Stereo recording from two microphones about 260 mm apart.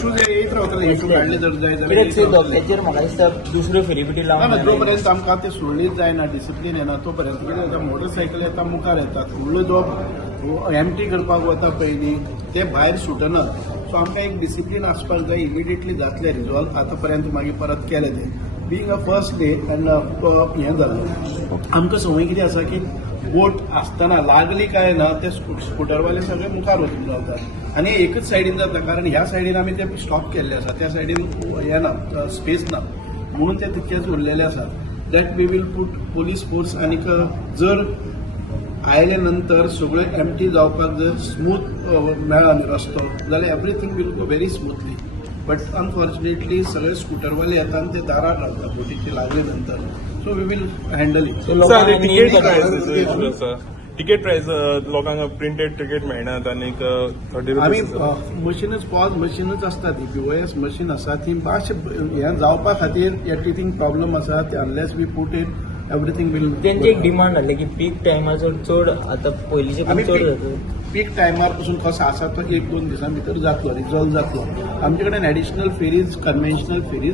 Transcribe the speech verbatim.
डॉक्टराचेर म्हाका दिसता दुसऱ्यो फेरीबिटी लावना जो पर्यंत आमकां ते सुरळीत जायना डिसिप्लीन येना तो पर्यंत कितें जाता मोटरसायकल येता मुखार येता फुडलो जो एमटी करपाक वता पळय न्ही ते भायर सुटना सो आमकां एक डिसिप्लीन आसपाक जाय इमिडिएटली जातले रिजॉल्व आतां पर्यंत मागीर परत केले ते being a first day end हें जालें आमकां संवय कितें आसा की बोट आसतना लागली काय ना ते स्कूटरवाले सगळे मुखार वचून रावतात आनी एकच सायडीन जाता कारण ह्या सायडीन आमी ते स्टॉप केल्ले आसा त्या सायडीन हें ना स्पेस ना म्हणून ते तितकेच उरलेले आसा that we will put police force आनीक जर आयले नंतर सगळे एमटी जावपाक जर स्मूथ मेळ्ळा न्ही रस्तो जाल्यार everything will go very smoothly but unfortunately सगळे स्कूटरवाले येतात आनी ते दारार रावतात बोटीचे लागले नंतर so we will handle it ticket price लोकांक प्रिंटेड टिकेट मेळनात आनीक आमी मशीनच पॉज मशीनच आसता ती पीओएस मशीन आसा ती मातशें हें जावपा खातीर एटीथींग प्रॉब्लम आसा ते unless we put in everything will तेंची एक डिमांड आसली की पीक टायमाचो चड आतां पयलींचे चड पीक टायमार पसून कसो आसा तो एक दोन दिसां भितर जातलो रिजॉल्व जातलो आमचे कडेन एडिशनल फेरीज कन्वेन्शनल फेरीज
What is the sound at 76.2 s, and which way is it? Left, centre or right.
Speech, left.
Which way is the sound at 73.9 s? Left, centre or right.
Left.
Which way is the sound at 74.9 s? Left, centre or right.
Centre.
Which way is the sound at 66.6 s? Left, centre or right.
Left.